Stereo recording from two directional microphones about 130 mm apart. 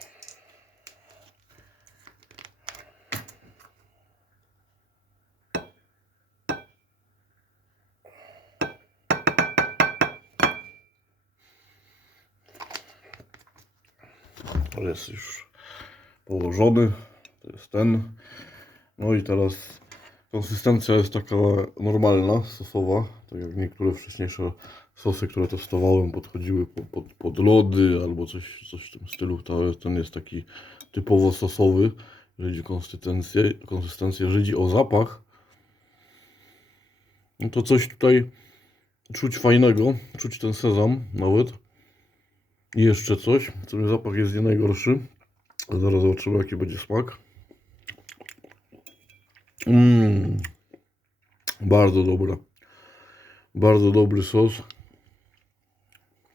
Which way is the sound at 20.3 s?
25° left (ahead or behind).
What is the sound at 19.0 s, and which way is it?
Speech, 15° left (ahead or behind).